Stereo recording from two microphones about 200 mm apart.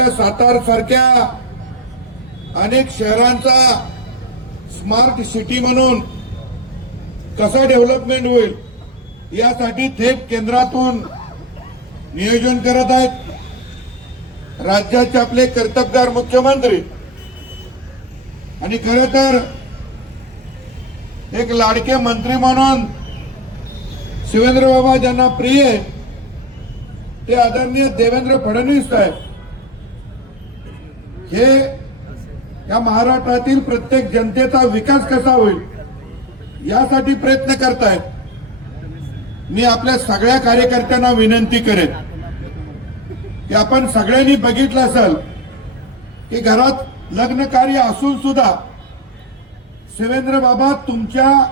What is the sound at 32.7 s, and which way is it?
A man's voice, 55° right (ahead or behind).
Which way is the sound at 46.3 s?
55° right (ahead or behind).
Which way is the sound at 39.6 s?
55° right (ahead or behind).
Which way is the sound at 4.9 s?
55° right (ahead or behind).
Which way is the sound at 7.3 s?
60° right (ahead or behind).